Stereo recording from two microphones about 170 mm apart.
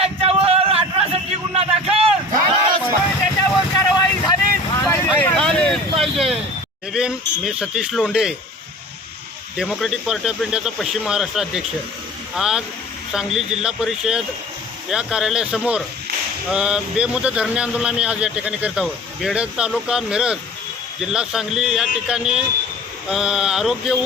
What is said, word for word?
त्याच्यावर अठराशे गुन्हा दाखल, त्याच्यावर कारवाई झालीच पाहिजे. मी Satish Londhe, democratic party of इंडियाचा पश्चिम महाराष्ट्र अध्यक्ष. आज सांगली जिल्हा परिषद या कार्यालयासमोर बेमुदत धरणे आंदोलन आम्ही आज या ठिकाणी करत आहोत. बेडग तालुका मिरज जिल्हा सांगली या ठिकाणी आरोग्य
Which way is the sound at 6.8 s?
5° right (ahead or behind).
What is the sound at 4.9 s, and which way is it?
Vehicle, 10° left (ahead or behind).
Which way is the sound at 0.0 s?
35° right (ahead or behind).